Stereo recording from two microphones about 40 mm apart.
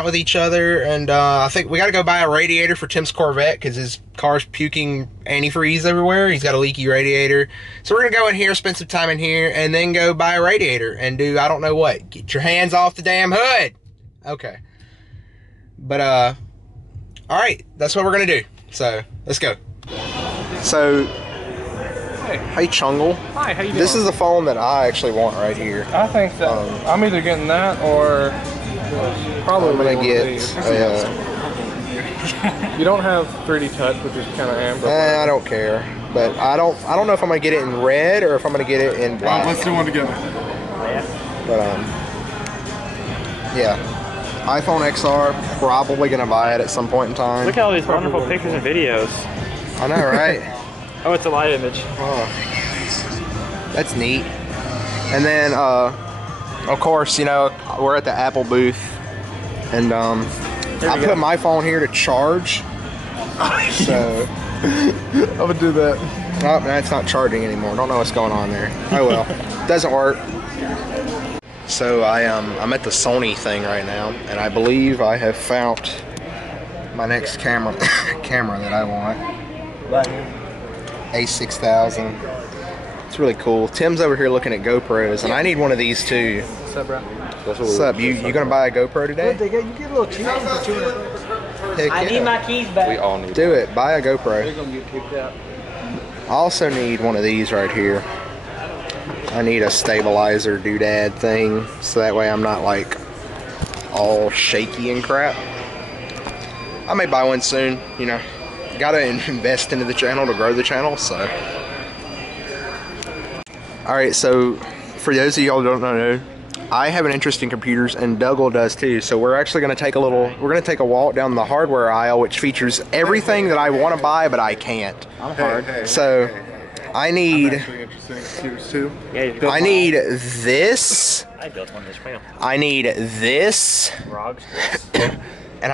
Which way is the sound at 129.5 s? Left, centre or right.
Centre.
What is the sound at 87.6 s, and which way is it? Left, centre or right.
Speech, centre.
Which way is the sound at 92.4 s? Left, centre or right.
Centre.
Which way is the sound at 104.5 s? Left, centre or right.
Centre.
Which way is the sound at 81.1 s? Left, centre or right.
Centre.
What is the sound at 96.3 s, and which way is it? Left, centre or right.
Speech, centre.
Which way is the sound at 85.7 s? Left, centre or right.
Centre.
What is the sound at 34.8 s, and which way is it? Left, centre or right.
Speech, centre.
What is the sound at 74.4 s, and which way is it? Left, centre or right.
Speech, right.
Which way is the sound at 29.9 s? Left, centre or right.
Centre.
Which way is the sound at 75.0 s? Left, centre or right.
Right.